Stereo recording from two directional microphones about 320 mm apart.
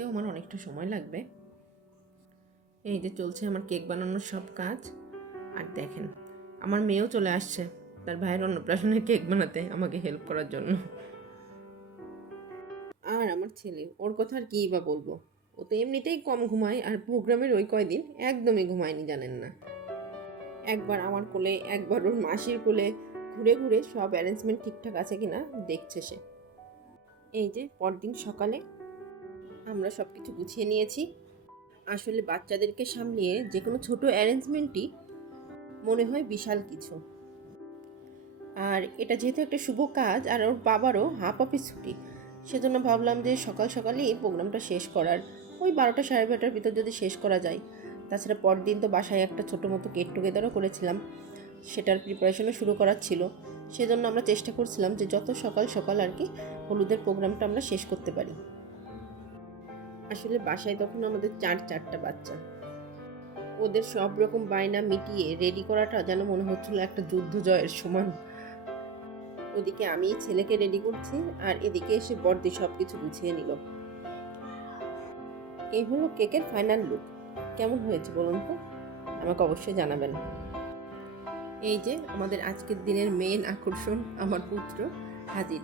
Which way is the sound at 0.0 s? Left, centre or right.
Right.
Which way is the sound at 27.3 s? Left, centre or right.
Right.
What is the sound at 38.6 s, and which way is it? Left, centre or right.
A woman's voice, right.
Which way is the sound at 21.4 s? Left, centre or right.
Right.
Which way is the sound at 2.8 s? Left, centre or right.
Right.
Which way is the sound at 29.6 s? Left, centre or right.
Right.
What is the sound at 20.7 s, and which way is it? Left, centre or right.
Speech, right.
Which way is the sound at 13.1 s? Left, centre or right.
Right.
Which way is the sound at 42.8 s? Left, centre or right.
Right.